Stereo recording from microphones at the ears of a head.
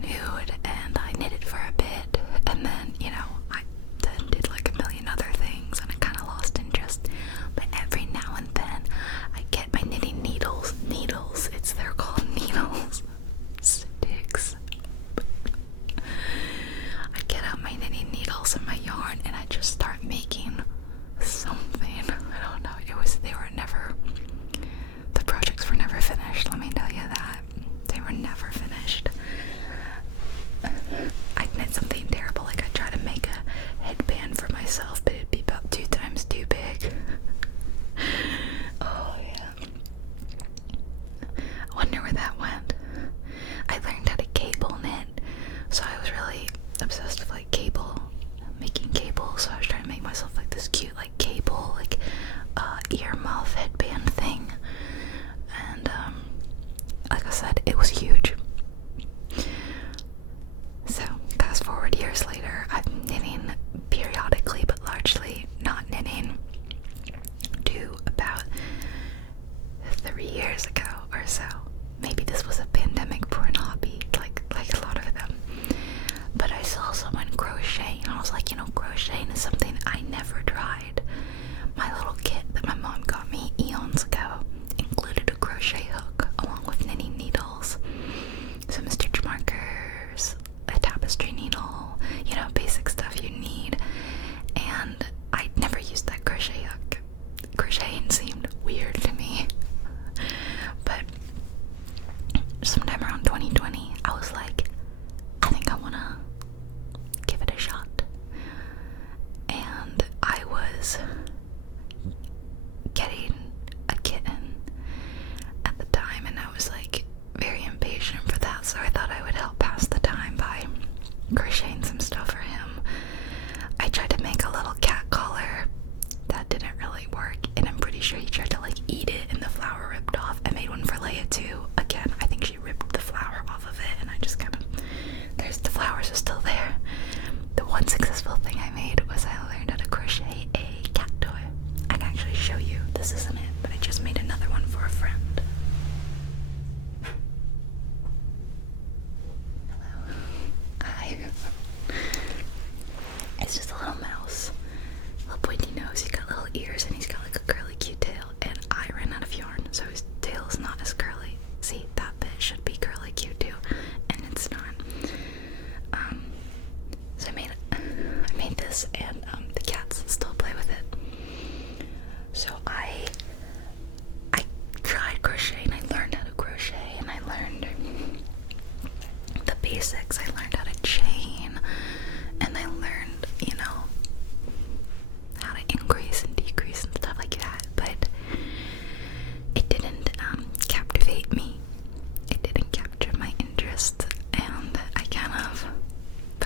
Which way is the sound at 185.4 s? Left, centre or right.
Left.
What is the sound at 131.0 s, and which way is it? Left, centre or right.
Whispering, right.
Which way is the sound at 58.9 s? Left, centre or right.
Right.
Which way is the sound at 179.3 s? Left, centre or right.
Left.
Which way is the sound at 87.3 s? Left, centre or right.
Right.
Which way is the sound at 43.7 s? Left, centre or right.
Right.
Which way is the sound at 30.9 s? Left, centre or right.
Right.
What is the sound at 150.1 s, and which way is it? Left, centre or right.
Whispering, left.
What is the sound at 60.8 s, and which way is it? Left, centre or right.
Whispering, right.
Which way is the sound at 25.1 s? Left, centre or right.
Left.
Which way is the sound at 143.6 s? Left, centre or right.
Left.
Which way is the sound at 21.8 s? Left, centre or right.
Left.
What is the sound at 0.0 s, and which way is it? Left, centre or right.
Whispering, left.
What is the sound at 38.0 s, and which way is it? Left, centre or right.
Gasp, right.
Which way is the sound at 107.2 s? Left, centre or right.
Right.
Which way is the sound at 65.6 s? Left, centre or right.
Right.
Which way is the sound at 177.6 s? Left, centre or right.
Left.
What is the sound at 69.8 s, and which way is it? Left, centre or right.
Whispering, right.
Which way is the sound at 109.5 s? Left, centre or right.
Right.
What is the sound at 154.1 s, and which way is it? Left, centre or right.
Whispering, left.